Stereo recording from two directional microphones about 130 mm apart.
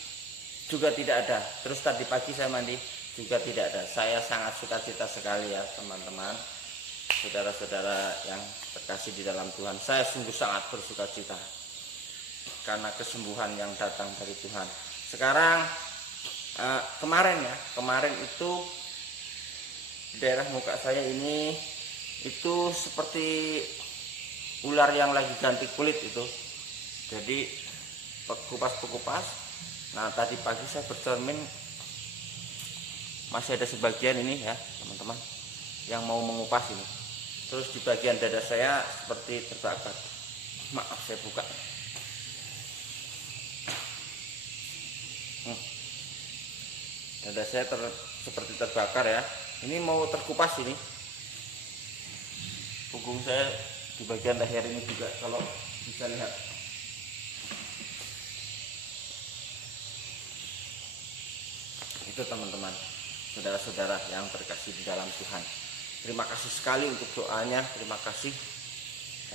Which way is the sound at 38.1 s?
25° left (ahead or behind).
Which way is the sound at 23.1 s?
30° left (ahead or behind).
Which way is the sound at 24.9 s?
30° left (ahead or behind).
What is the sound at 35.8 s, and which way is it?
Speech, 10° left (ahead or behind).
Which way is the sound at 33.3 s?
15° left (ahead or behind).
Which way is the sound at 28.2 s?
10° left (ahead or behind).